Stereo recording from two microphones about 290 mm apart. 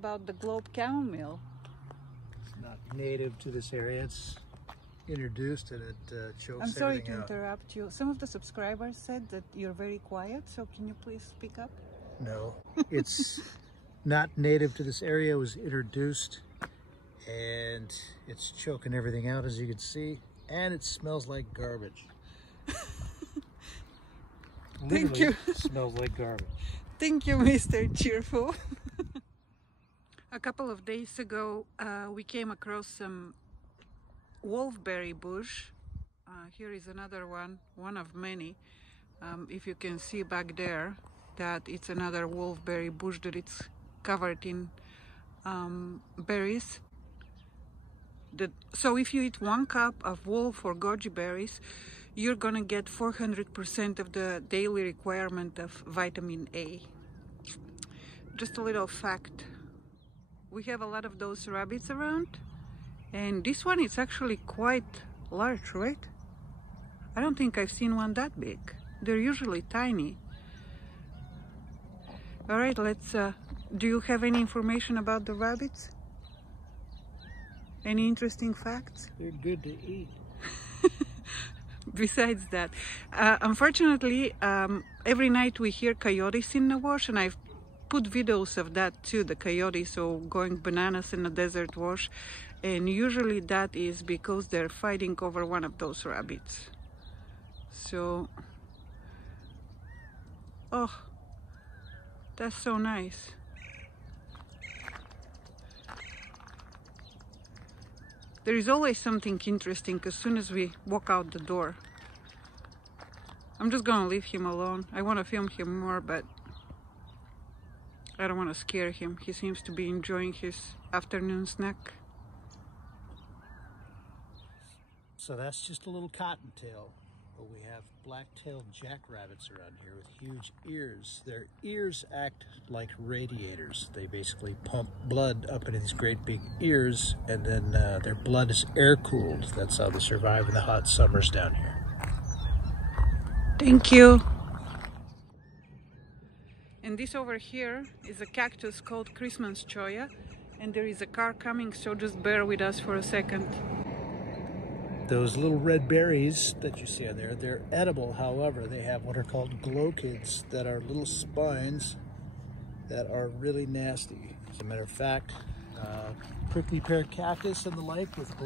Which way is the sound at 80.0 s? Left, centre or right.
Centre.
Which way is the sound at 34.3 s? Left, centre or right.
Centre.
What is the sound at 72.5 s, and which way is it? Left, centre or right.
Speech, centre.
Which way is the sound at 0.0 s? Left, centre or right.
Centre.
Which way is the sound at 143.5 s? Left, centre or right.
Centre.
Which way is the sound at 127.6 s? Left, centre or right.
Left.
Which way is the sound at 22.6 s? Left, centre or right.
Centre.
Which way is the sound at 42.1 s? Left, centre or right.
Centre.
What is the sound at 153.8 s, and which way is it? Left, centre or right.
Vehicle, left.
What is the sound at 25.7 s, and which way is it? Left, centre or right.
Speech, left.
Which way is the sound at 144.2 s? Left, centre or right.
Centre.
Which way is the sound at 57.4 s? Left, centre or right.
Centre.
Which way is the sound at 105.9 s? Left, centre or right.
Left.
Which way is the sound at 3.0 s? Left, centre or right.
Left.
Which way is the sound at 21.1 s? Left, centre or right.
Centre.